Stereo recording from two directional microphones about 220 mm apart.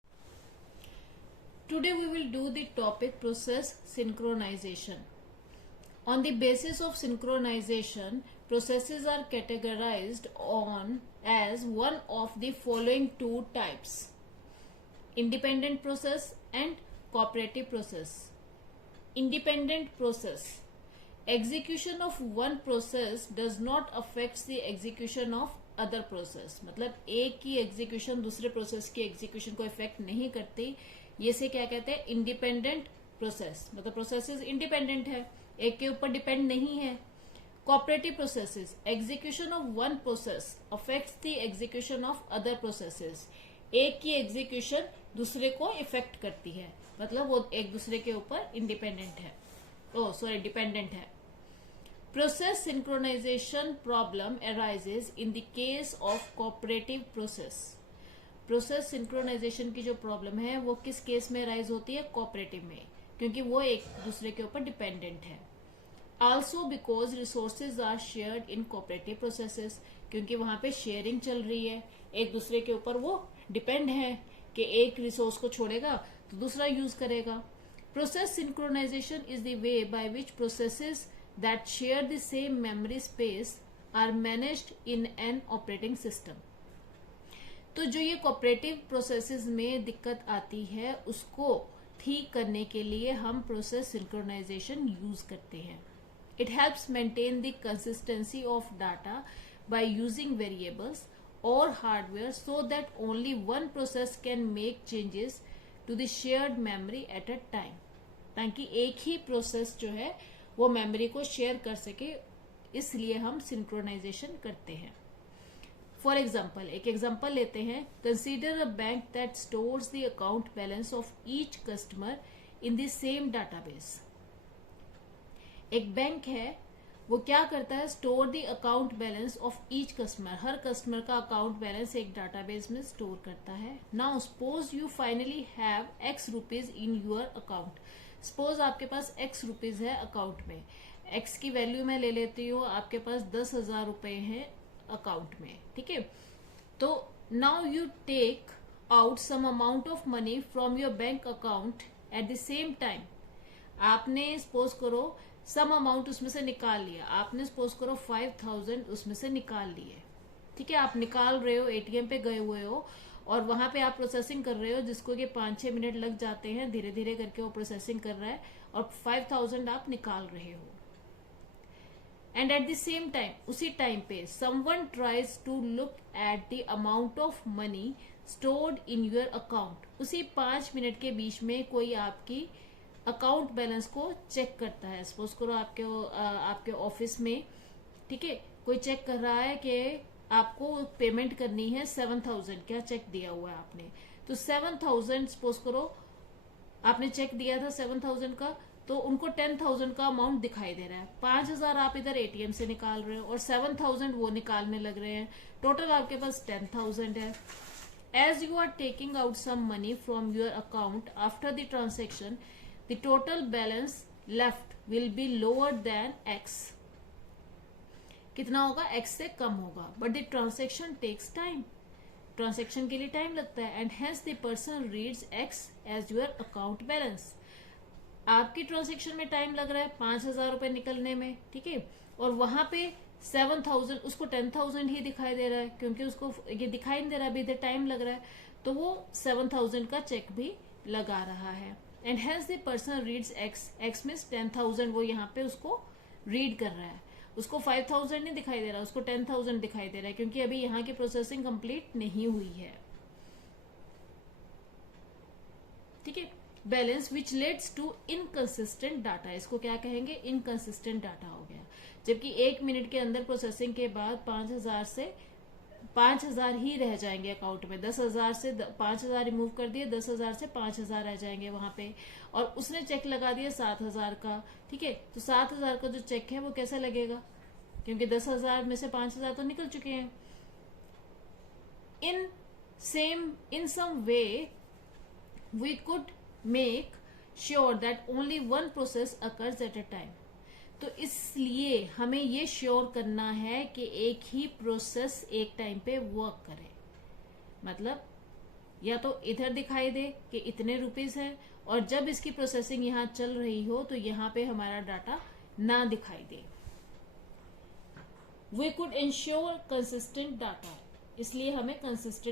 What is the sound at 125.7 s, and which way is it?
A woman's voice, 35° left (ahead or behind).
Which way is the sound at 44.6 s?
30° left (ahead or behind).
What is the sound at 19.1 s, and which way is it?
A woman's voice, 35° left (ahead or behind).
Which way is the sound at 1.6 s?
35° left (ahead or behind).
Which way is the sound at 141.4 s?
35° left (ahead or behind).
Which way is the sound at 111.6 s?
35° left (ahead or behind).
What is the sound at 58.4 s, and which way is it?
A woman's voice, 35° left (ahead or behind).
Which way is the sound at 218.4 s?
40° left (ahead or behind).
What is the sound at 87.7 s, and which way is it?
Speech, 40° left (ahead or behind).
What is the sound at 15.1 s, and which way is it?
A woman's voice, 35° left (ahead or behind).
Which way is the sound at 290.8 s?
35° left (ahead or behind).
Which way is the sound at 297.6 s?
35° left (ahead or behind).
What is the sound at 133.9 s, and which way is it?
A woman's voice, 35° left (ahead or behind).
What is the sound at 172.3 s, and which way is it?
A woman's voice, 40° left (ahead or behind).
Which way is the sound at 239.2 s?
35° left (ahead or behind).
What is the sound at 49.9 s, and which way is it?
A woman's voice, 35° left (ahead or behind).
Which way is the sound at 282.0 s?
35° left (ahead or behind).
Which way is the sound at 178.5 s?
40° left (ahead or behind).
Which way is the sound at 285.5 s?
35° left (ahead or behind).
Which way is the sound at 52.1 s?
35° left (ahead or behind).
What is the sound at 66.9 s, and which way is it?
Speech, 35° left (ahead or behind).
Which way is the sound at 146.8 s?
45° left (ahead or behind).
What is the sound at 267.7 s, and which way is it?
A woman's voice, 35° left (ahead or behind).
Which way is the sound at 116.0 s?
40° left (ahead or behind).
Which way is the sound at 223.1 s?
35° left (ahead or behind).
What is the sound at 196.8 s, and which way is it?
A woman's voice, 40° left (ahead or behind).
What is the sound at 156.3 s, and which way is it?
A woman's voice, 40° left (ahead or behind).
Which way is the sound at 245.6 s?
35° left (ahead or behind).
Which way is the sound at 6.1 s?
35° left (ahead or behind).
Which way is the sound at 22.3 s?
35° left (ahead or behind).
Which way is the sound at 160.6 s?
40° left (ahead or behind).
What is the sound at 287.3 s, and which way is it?
A woman's voice, 40° left (ahead or behind).